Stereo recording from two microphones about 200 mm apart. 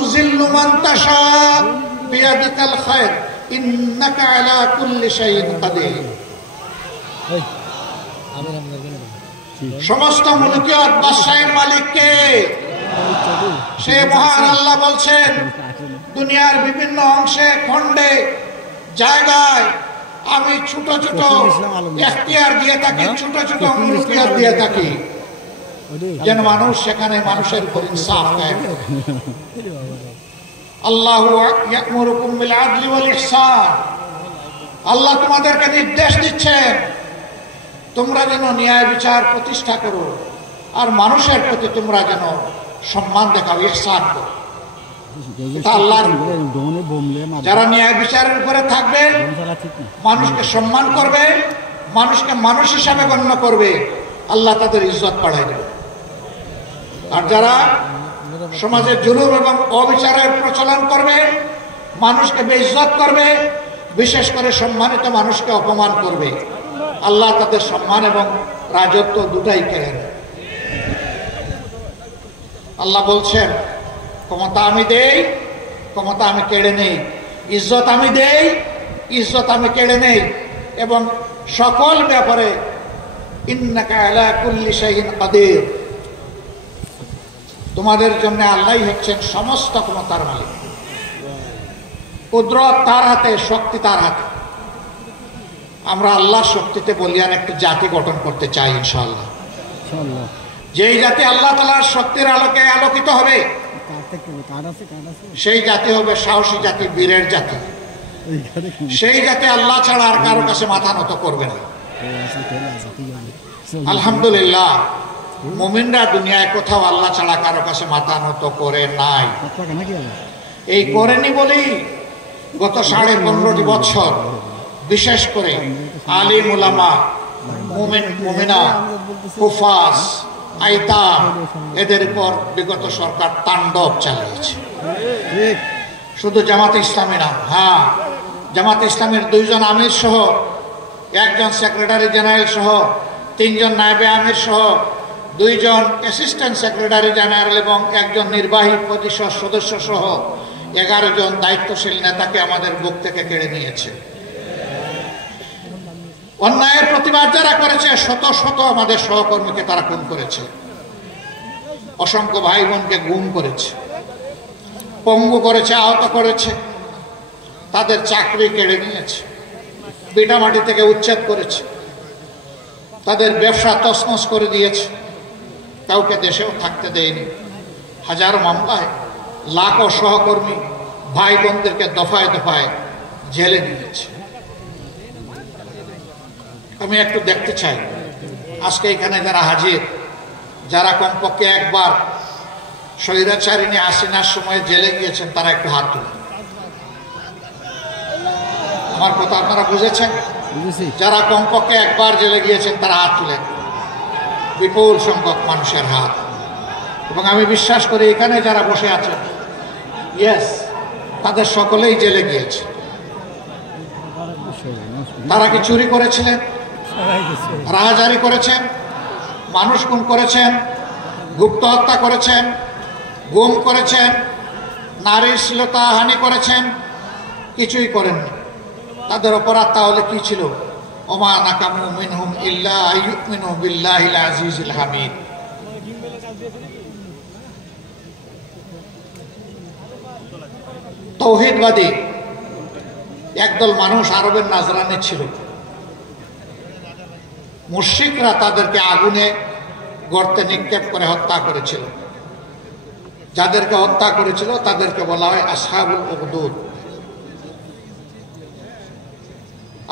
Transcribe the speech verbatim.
তুযিল্লু মান তাশা বিয়াদিকাল খায়র ইন্নাকা আলা কুল্লি শাইইন কাদির। সমস্ত মুলকিয়ত বাদশাহের মালিক কে? সে মহান আল্লাহ বলছেন, দুনিয়ার বিভিন্ন অংশে খণ্ডে জায়গায় আমি ছোট ছোট ইখতিয়ার দিয়ে থাকি, ছোট ছোট মুলকিয়ত দিয়ে থাকি, যেন মানুষ সেখানে মানুষের উপর ইনসাফ কায়েম করে। আল্লাহু ইয়া'মুরুকুম বিল আদলি ওয়াল ইহসান, আল্লাহ তোমাদেরকে নির্দেশ দিচ্ছেন তোমরা যেন ন্যায় বিচার প্রতিষ্ঠা করো আর মানুষের প্রতি তোমরা যেন সম্মান দেখাও, ইহসান করো। আল্লাহ যারা ন্যায় বিচারের উপরে থাকবে, মানুষকে সম্মান করবে, মানুষকে মানুষ হিসাবে গণ্য করবে, আল্লাহ তাদের ইজ্জত বাড়ায় দেবে। আর যারা সমাজে জুলুম এবং অবিচারের প্রচলন করবে, মানুষকে বেইজ্জত করবে, বিশেষ করে সম্মানিত মানুষকে অপমান করবে, আল্লাহ তাদের সম্মান এবং রাজত্ব দুটাই কেড়ে নেয়। আল্লাহ বলছেন, ক্ষমতা আমি দেই, ক্ষমতা আমি কেড়ে নেই, ইজ্জত আমি দেই, ইজ্জত আমি কেড়ে নেই, এবং সকল ব্যাপারে ইন্নাকা আলা কুল্লি শাইইন কাদির, তোমাদের জন্য আল্লাহই হচ্ছেন সমস্ত ক্ষমতার মালিক। কুদরত তার হাতে, শক্তি তার হাতে। আমরা আল্লাহর শক্তিতে বলিয়ান একটি জাতি গঠন করতে চাই ইনশাআল্লাহ, যেই জাতি আল্লাহ তাআলার শক্তির আলোকে আলোকিত হবে, সেই জাতি হবে সাহসী জাতি, বীরের জাতি। সেই জাতি আল্লাহ ছাড়া আর কারো কাছে মাথা নত করবে না। আলহামদুলিল্লাহ, মুমিনরা দুনিয়ায় কোথাও আল্লাহ ছাড়া কারো কাছে মাথা নত করে নাই। এই করেনি বলেই গত সাড়ে পনেরোটি বছর বিশেষ করে আলিম উলামা, মুমিন মুমিনা, হুফাজ, আইতাম, এদের উপর বিগত সরকার তাণ্ডব চালিয়েছে। শুধু জামাতে ইসলামী না, হ্যাঁ, জামাতে ইসলামের দুইজন আমির সহ, একজন সেক্রেটারি জেনারেল সহ, তিনজন নায়েবে আমির সহ, দুইজন অ্যাসিস্ট্যান্ট সেক্রেটারি জেনারেল এবং একজন নির্বাহী পরিষদ সদস্য সহ এগারো জন দায়িত্বশীল নেতাকে আমাদের বুক থেকে কেড়ে নিয়েছে। অন্যায়ের প্রতিবাদ যারা করেছে, শত শত আমাদের সহকর্মীকে তারা খুন করেছে, অসংখ্য ভাই বোনকে গুম করেছে, পঙ্গু করেছে, আহত করেছে, তাদের চাকরি কেড়ে নিয়েছে, ভিটামাটি থেকে উচ্ছেদ করেছে, তাদের ব্যবসা তছনছ করে দিয়েছে, কাউকে দেশেও থাকতে দেয়নি। হাজারো মামলায় লাখো সহকর্মী ভাই বোনদেরকে দফায় দফায় জেলে দিয়েছে। আমি একটু দেখতে চাই আজকে এখানে যারা হাজির, যারা কমপক্ষে একবার স্বৈরাচারিণী হাসিনার সময় জেলে গিয়েছেন, তারা একটু হাত তুলেন। আমার কথা আপনারা বুঝেছেন? যারা কমপক্ষে একবার জেলে গিয়েছেন তারা হাত তুলেন। বিপুল সংখ্যক মানুষের হাত। এবং আমি বিশ্বাস করি এখানে যারা বসে আছেন, ইয়েস, তাদের সকলেই জেলে গিয়েছে। তারা কি চুরি করেছিলেন, রাহাজারি করেছেন, মানুষ খুন করেছেন, গুপ্ত হত্যা করেছেন, গুম করেছেন, নারীর শ্লীলতা হানি করেছেন? কিছুই করেননি। তাদের অপরাধ তাহলে কি ছিল? ওমা নাকামু মিনহুম ইল্লা আইয়ুমিনু বিল্লাহিল আজিজিল হামিদ। তৌহিদবাদী একদল মানুষ আরবের নাজরানি ছিল। মুশরিকরা তাদেরকে আগুনে গর্তে নিক্ষেপ করে হত্যা করেছিল। যাদেরকে হত্যা করেছিল তাদেরকে বলা হয় আসহাবুল উখদুদ।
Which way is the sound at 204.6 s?
25° left (ahead or behind).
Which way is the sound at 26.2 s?
25° left (ahead or behind).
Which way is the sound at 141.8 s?
25° left (ahead or behind).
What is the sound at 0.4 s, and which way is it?
A man's voice, 25° left (ahead or behind).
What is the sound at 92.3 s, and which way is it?
A man's voice, 25° left (ahead or behind).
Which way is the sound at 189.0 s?
25° left (ahead or behind).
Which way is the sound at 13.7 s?
25° left (ahead or behind).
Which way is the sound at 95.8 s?
25° left (ahead or behind).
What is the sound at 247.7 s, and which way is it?
A man's voice, 25° left (ahead or behind).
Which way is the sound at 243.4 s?
25° left (ahead or behind).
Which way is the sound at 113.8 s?
25° left (ahead or behind).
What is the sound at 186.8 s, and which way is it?
A man's voice, 25° left (ahead or behind).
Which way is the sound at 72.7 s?
25° left (ahead or behind).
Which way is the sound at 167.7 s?
25° left (ahead or behind).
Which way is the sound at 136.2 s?
25° left (ahead or behind).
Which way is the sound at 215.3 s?
25° left (ahead or behind).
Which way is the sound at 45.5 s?
25° left (ahead or behind).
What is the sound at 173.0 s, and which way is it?
A man's voice, 25° left (ahead or behind).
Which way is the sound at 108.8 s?
25° left (ahead or behind).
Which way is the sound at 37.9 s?
25° left (ahead or behind).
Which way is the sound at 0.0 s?
25° left (ahead or behind).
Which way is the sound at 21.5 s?
40° left (ahead or behind).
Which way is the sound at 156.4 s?
25° left (ahead or behind).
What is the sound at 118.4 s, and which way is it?
A man's voice, 25° left (ahead or behind).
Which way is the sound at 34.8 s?
25° left (ahead or behind).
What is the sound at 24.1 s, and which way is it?
A man's voice, 25° left (ahead or behind).